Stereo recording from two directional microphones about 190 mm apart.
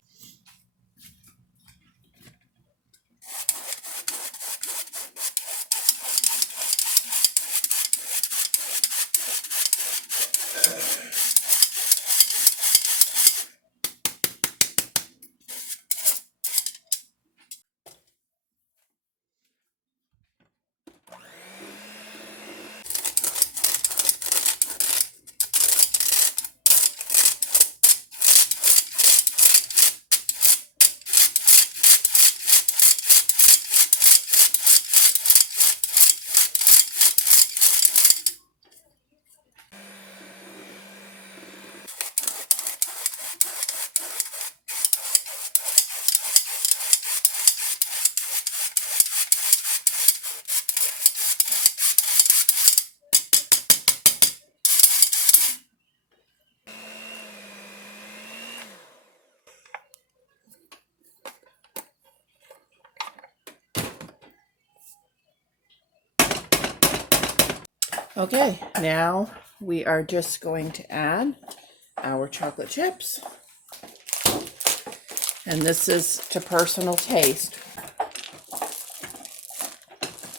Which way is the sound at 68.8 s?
5° left (ahead or behind).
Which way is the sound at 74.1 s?
50° right (ahead or behind).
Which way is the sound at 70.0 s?
35° left (ahead or behind).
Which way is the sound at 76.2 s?
5° right (ahead or behind).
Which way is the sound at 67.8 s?
30° right (ahead or behind).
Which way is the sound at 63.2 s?
40° right (ahead or behind).